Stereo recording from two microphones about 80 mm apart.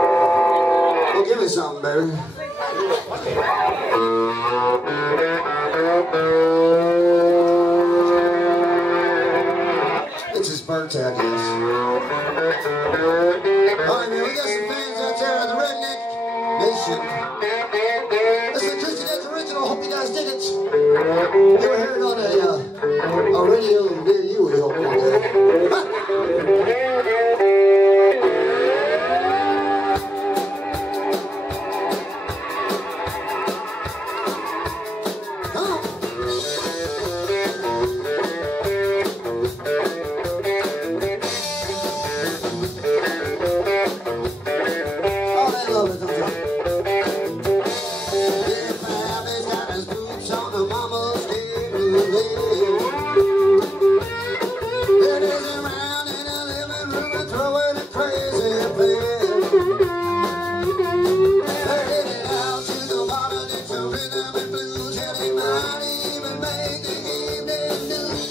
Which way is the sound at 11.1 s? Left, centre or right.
Centre.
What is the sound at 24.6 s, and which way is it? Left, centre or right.
Music, centre.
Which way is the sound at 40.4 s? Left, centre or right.
Centre.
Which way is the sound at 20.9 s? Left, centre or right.
Centre.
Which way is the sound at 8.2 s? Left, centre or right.
Centre.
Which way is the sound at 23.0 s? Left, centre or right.
Centre.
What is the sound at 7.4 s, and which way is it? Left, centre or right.
Civil defense siren, centre.